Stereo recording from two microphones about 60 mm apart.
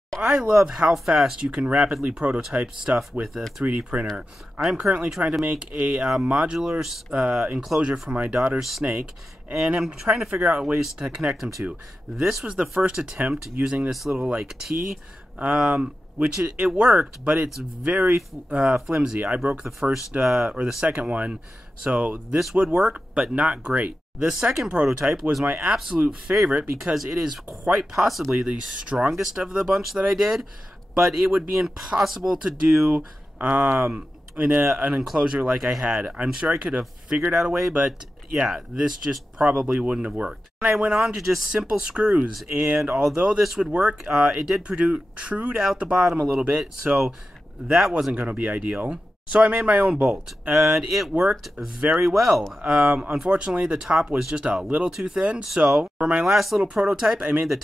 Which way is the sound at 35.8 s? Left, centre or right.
Centre.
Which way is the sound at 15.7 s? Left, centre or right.
Right.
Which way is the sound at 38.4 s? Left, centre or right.
Centre.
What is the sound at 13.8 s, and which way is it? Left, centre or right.
Speech, centre.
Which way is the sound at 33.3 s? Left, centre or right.
Right.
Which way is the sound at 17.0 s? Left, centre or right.
Right.